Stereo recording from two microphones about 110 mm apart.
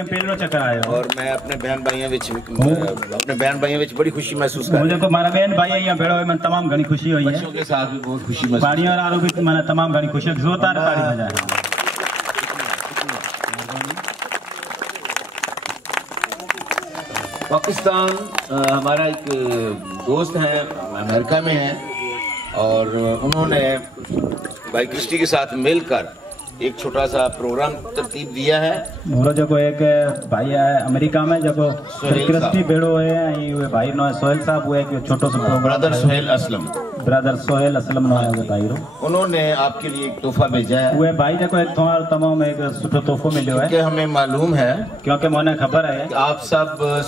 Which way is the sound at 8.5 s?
35° right (ahead or behind).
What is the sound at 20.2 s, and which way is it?
A man's voice, 60° right (ahead or behind).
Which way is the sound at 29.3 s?
15° left (ahead or behind).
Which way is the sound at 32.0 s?
10° left (ahead or behind).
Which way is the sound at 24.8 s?
5° right (ahead or behind).